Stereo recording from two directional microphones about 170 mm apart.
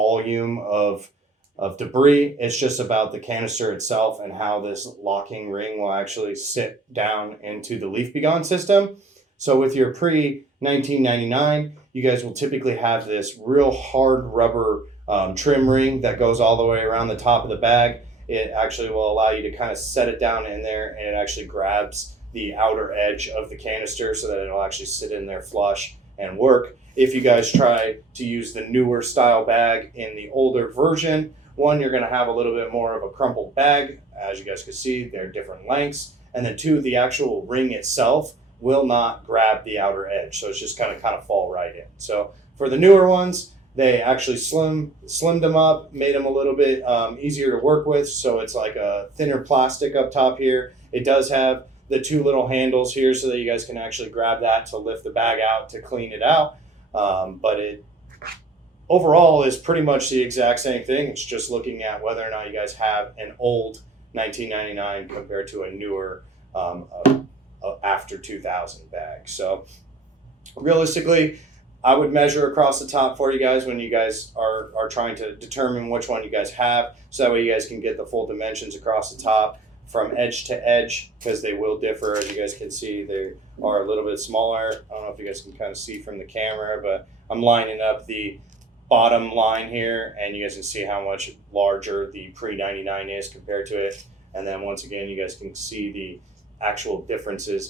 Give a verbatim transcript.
volume of of debris. It's just about the canister itself and how this locking ring will actually sit down into the Leaf B Gone system. So with your pre nineteen ninety-nine, you guys will typically have this real hard rubber um, trim ring that goes all the way around the top of the bag. It actually will allow you to kind of set it down in there, and it actually grabs the outer edge of the canister so that it'll actually sit in there flush and work. If you guys try to use the newer style bag in the older version, one, you're going to have a little bit more of a crumpled bag. As you guys can see, they're different lengths. And then two, the actual ring itself will not grab the outer edge. So it's just kind of kind of fall right in. So for the newer ones, they actually slim, slimmed them up, made them a little bit um, easier to work with. So it's like a thinner plastic up top here. It does have the two little handles here so that you guys can actually grab that to lift the bag out to clean it out. Um, but it overall is pretty much the exact same thing. It's just looking at whether or not you guys have an old nineteen ninety-nine compared to a newer um, uh, uh, after two thousand bag. So realistically, I would measure across the top for you guys when you guys are, are trying to determine which one you guys have. So that way you guys can get the full dimensions across the top from edge to edge, because they will differ. As you guys can see, they are a little bit smaller. I don't know if you guys can kind of see from the camera, but I'm lining up the bottom line here, and you guys can see how much larger the pre ninety-nine is compared to it. And then once again, you guys can see the actual differences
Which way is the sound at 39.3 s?
40° right (ahead or behind).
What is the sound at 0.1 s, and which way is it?
Speech, 40° right (ahead or behind).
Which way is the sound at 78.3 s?
40° right (ahead or behind).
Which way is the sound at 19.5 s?
40° right (ahead or behind).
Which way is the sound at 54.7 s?
35° right (ahead or behind).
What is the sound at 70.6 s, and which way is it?
Speech, 45° right (ahead or behind).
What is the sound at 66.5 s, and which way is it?
Speech, 40° right (ahead or behind).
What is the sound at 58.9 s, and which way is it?
Speech, 40° right (ahead or behind).